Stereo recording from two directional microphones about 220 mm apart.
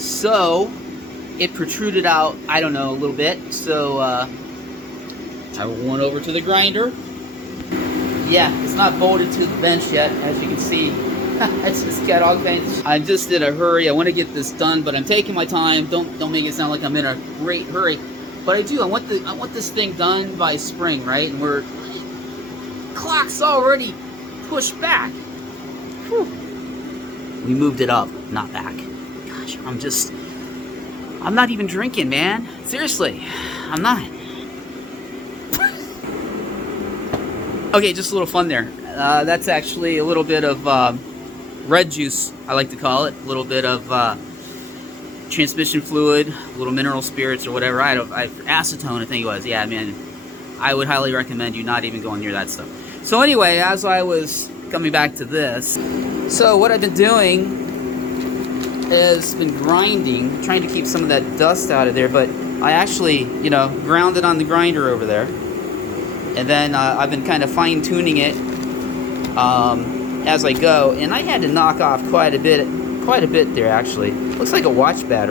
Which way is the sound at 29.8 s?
Centre (ahead or behind).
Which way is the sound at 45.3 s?
10° right (ahead or behind).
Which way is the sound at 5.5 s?
25° right (ahead or behind).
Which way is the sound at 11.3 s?
15° right (ahead or behind).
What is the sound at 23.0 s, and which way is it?
Speech, 15° right (ahead or behind).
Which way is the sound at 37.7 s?
Centre (ahead or behind).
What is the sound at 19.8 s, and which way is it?
Speech, 20° right (ahead or behind).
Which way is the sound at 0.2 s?
Centre (ahead or behind).